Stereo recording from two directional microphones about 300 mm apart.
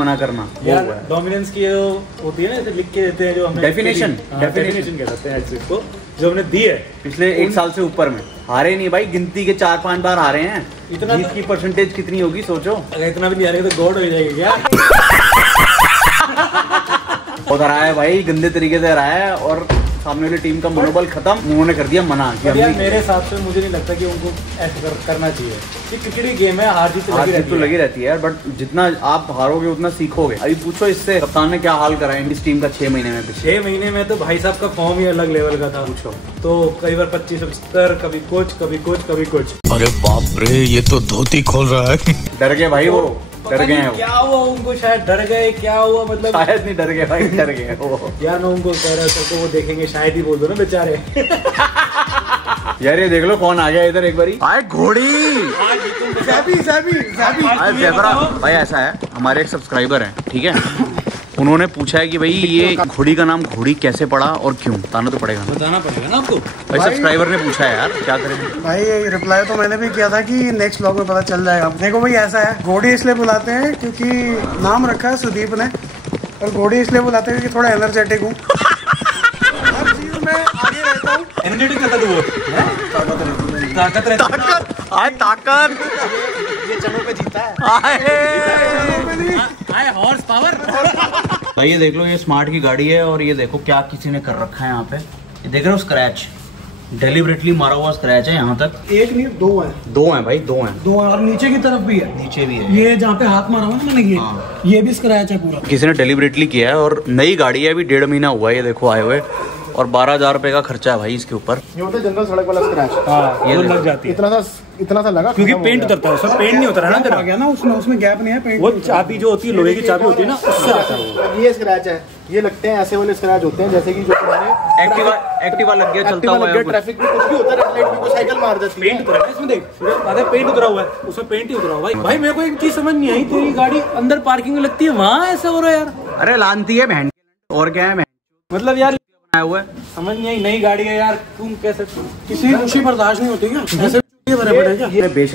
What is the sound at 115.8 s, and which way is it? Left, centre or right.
Speech, right.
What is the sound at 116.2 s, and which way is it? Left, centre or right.
Speech, centre.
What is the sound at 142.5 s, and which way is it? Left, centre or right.
A man's voice, centre.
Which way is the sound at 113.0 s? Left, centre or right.
Centre.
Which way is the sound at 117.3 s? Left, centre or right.
Right.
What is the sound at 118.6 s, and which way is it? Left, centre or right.
Speech, centre.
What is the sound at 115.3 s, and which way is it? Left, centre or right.
Speech, centre.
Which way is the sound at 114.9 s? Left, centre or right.
Centre.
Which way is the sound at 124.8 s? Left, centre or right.
Centre.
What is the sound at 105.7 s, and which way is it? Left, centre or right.
Speech, centre.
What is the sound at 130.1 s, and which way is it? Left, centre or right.
A man's voice, centre.